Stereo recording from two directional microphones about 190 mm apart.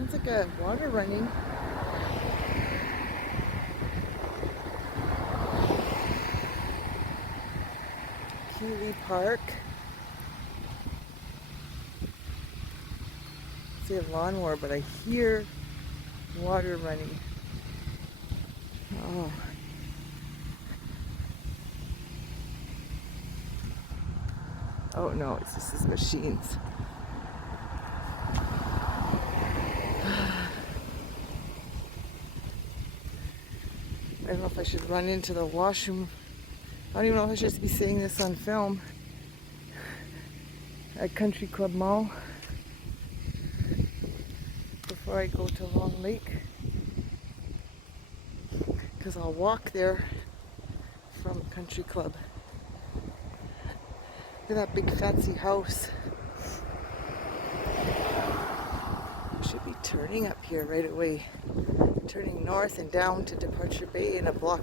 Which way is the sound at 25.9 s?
25° left (ahead or behind).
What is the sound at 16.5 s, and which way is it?
Speech, 10° left (ahead or behind).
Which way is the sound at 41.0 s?
Centre (ahead or behind).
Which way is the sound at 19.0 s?
25° left (ahead or behind).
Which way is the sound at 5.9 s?
50° left (ahead or behind).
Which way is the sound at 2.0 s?
40° left (ahead or behind).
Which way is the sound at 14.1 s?
15° left (ahead or behind).